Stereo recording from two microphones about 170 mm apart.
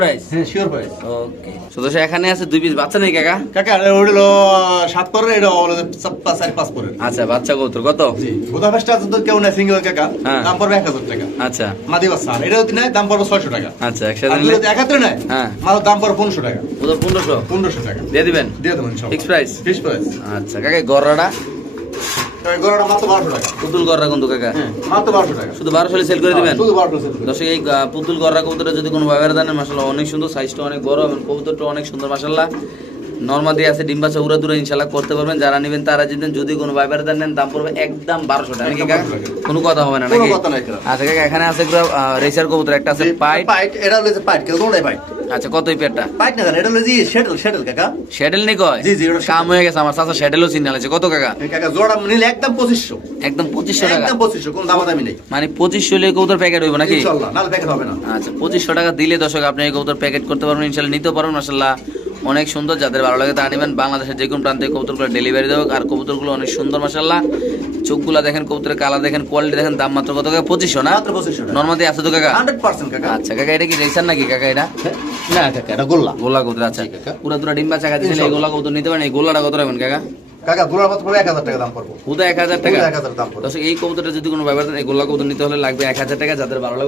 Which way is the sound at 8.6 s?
20° left (ahead or behind).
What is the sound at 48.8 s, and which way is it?
Speech, 15° left (ahead or behind).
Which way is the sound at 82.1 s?
10° right (ahead or behind).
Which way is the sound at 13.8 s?
15° right (ahead or behind).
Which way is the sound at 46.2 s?
15° left (ahead or behind).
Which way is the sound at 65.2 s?
Centre (ahead or behind).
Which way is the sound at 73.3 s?
15° right (ahead or behind).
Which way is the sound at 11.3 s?
10° right (ahead or behind).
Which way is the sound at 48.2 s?
5° right (ahead or behind).